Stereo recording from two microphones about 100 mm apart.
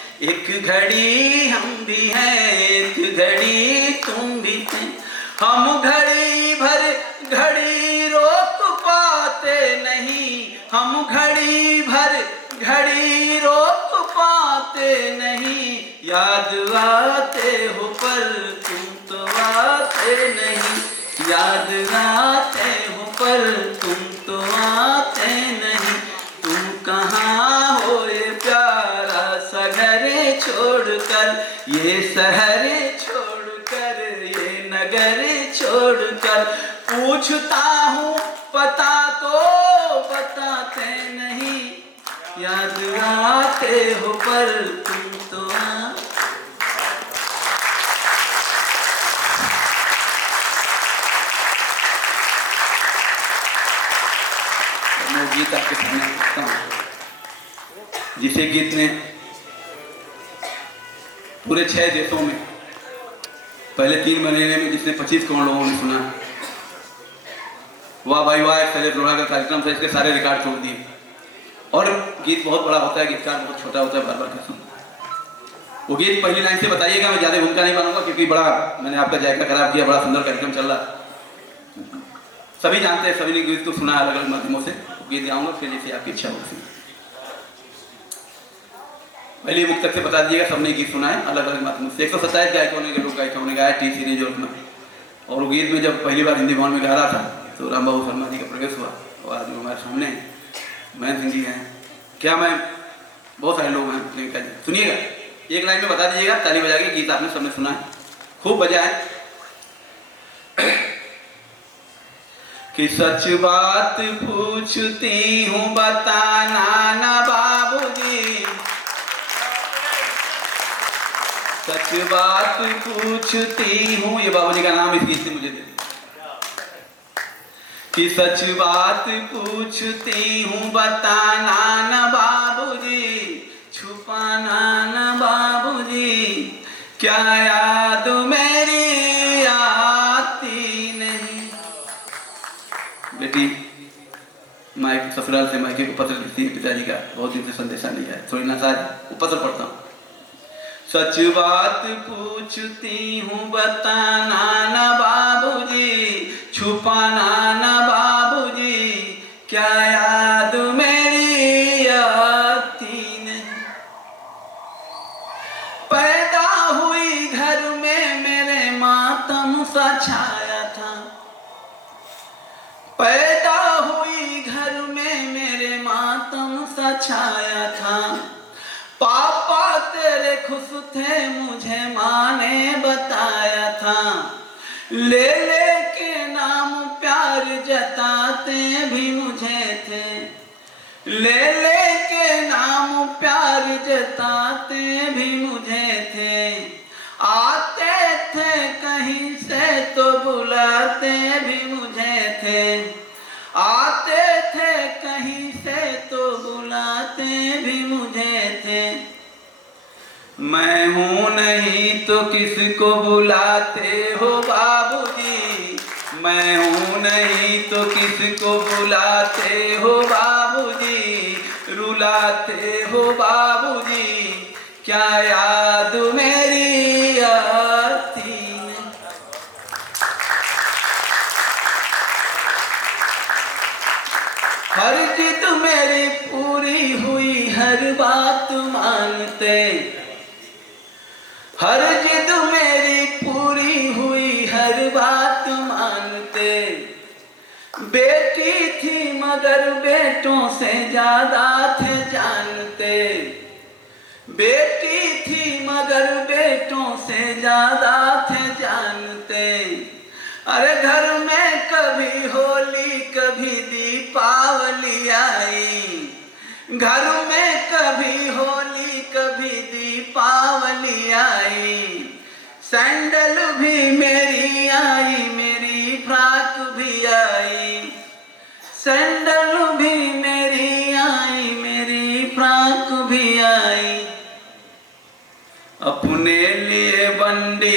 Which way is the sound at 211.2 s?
15° right (ahead or behind).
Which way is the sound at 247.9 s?
15° right (ahead or behind).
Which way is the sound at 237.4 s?
15° right (ahead or behind).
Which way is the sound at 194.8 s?
20° right (ahead or behind).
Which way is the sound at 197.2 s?
15° right (ahead or behind).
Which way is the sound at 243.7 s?
60° left (ahead or behind).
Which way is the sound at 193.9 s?
15° right (ahead or behind).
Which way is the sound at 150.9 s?
15° right (ahead or behind).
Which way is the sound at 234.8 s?
15° right (ahead or behind).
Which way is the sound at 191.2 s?
15° right (ahead or behind).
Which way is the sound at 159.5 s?
15° right (ahead or behind).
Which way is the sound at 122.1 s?
15° right (ahead or behind).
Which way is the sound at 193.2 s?
15° right (ahead or behind).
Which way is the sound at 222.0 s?
15° right (ahead or behind).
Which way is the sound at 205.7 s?
15° right (ahead or behind).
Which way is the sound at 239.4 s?
15° right (ahead or behind).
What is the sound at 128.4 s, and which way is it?
Music, 15° right (ahead or behind).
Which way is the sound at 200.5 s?
15° right (ahead or behind).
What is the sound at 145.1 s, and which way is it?
Mantra, 15° right (ahead or behind).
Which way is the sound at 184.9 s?
15° right (ahead or behind).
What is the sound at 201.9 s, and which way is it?
Mantra, 15° right (ahead or behind).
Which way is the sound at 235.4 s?
15° right (ahead or behind).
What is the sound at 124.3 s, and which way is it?
Music, 15° right (ahead or behind).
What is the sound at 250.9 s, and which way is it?
Music, 15° right (ahead or behind).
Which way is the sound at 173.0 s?
15° right (ahead or behind).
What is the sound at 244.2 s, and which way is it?
Singing, 15° right (ahead or behind).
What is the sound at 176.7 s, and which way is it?
Speech, 15° right (ahead or behind).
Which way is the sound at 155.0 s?
15° right (ahead or behind).